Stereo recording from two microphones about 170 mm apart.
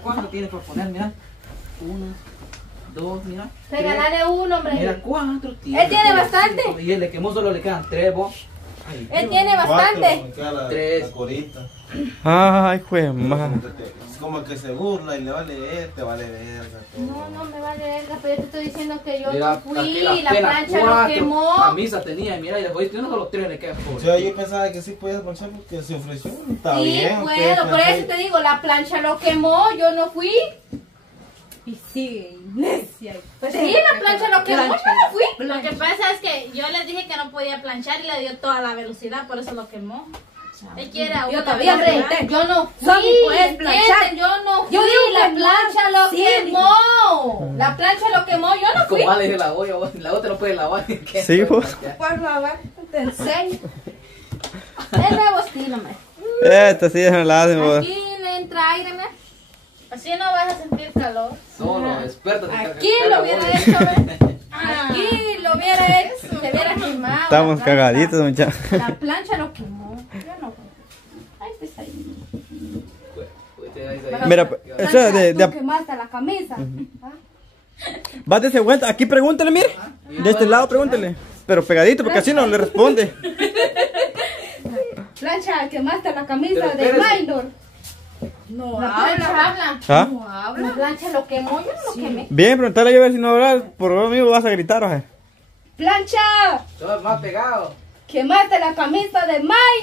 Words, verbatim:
¿Cuánto tienes por poner? Mira. Una, dos, mira. Regálale uno, hombre. Mira, cuatro tiene. Él tiene bastante. Cinco, y él le quemó, solo le quedan tres, vos. Ay, él tiene bastante. La, tres. La corita. Ay, juez, más. Es como que se burla y le vale este, vale verga. Todo. No, no me vale verga, pero yo te estoy diciendo que yo mira, no fui y la plancha cuatro, lo quemó. Camisa tenía, mira, y después yo no solo tres le quedan por. Sí, yo pensaba que sí podías planchar porque se ofreció. Está sí, bien. Sí, puedo, por eso te digo, la plancha lo quemó, yo no fui. Y sigue, necia. Pues sí, la plancha lo quemó, yo no fui. Lo que pasa es que yo les dije que no podía planchar y le dio toda la velocidad, por eso lo quemó. Él quiere a yo todavía pregunté, yo no fui, puedes planchar. Yo no fui, yo digo la plancha lo sí, quemó. La plancha lo quemó, yo no fui. Comadre de la olla, la otra no puede lavar. Sí, vos. Puedes lavar, te enseño. Es nuevo estilo, me. Esto sí es el lado. Aquí le entra aire, me. Así no vas a sentir calor. Solo ah. experto de aquí lo hubiera hecho, ¿ves? Ah. Aquí lo hubiera hecho, se hubiera quemado. Estamos cagaditos, muchachos. La plancha lo quemó. Yo no. Ahí está ahí. Mira, eso es de, de... quemaste la camisa. Uh-huh. ¿Ah? Vas de ese vuelta. Aquí pregúntele, mire. ¿Ah? De este lado pregúntele. Pero pegadito, porque así no le responde. Plancha, quemaste la camisa de Minor. No habla, habla. ¿Ah? No habla. La plancha lo quemó, yo no sí. lo quemé. Bien, preguntarle a ver si no hablas. Por lo mismo vas a gritar, oje. Plancha. Todo más pegado. Quemaste la camisa de Mike.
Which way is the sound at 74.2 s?
5° left (ahead or behind).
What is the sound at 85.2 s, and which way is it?
A woman's voice, centre (ahead or behind).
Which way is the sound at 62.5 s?
35° right (ahead or behind).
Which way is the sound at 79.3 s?
30° left (ahead or behind).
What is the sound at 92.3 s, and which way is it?
Speech, 10° left (ahead or behind).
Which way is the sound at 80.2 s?
25° left (ahead or behind).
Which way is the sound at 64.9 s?
40° right (ahead or behind).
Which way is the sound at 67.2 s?
5° left (ahead or behind).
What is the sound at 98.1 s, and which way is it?
A woman's voice, centre (ahead or behind).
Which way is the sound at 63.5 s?
5° right (ahead or behind).